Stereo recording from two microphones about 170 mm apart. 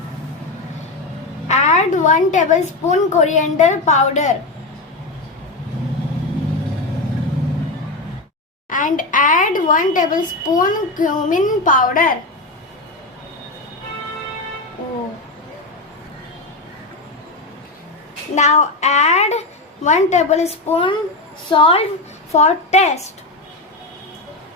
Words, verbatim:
Add one tablespoon coriander powder and add one tablespoon cumin powder. Oh. Now add one tablespoon salt for taste.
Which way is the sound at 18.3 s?
45° left (ahead or behind).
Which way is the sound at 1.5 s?
40° left (ahead or behind).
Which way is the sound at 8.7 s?
50° left (ahead or behind).